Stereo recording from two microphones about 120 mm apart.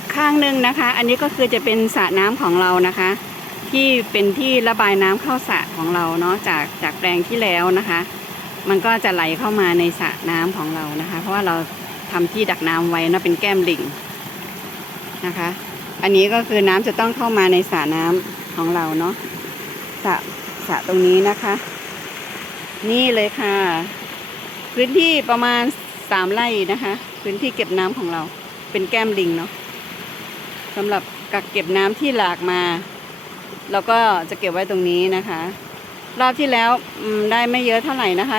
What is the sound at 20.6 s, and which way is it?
Speech, 25° right (ahead or behind).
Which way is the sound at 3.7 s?
5° left (ahead or behind).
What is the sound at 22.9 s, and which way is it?
Speech, 20° right (ahead or behind).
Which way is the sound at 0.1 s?
5° left (ahead or behind).